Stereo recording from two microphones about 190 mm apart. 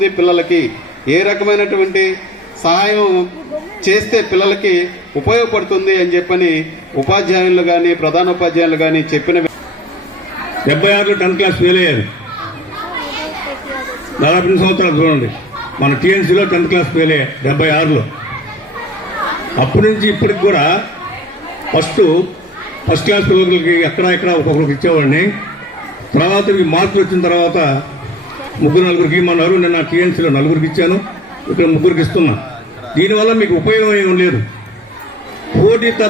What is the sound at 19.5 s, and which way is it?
A man's voice, 45° left (ahead or behind).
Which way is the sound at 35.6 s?
45° left (ahead or behind).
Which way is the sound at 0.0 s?
45° left (ahead or behind).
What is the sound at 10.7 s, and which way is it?
A man's voice, 45° left (ahead or behind).